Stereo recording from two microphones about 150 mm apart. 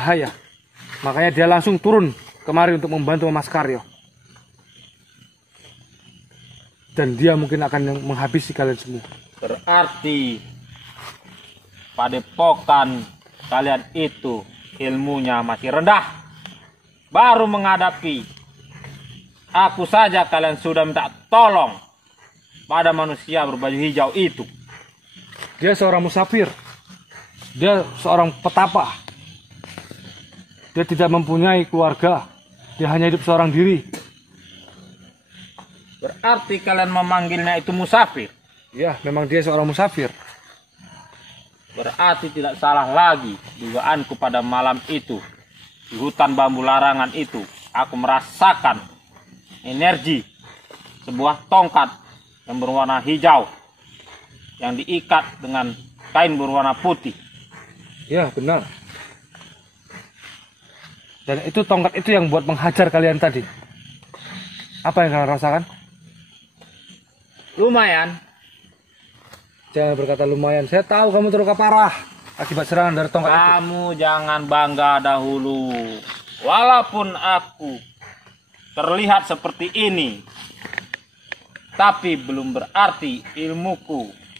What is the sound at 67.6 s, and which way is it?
Speech, 80° left.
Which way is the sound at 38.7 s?
75° right (ahead or behind).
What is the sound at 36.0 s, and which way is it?
Speech, 90° left.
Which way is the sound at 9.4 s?
85° left.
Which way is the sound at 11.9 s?
5° left (ahead or behind).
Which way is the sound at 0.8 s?
Centre (ahead or behind).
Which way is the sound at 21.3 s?
Centre (ahead or behind).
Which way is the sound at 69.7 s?
90° right.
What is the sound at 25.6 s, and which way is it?
Speech, 90° right.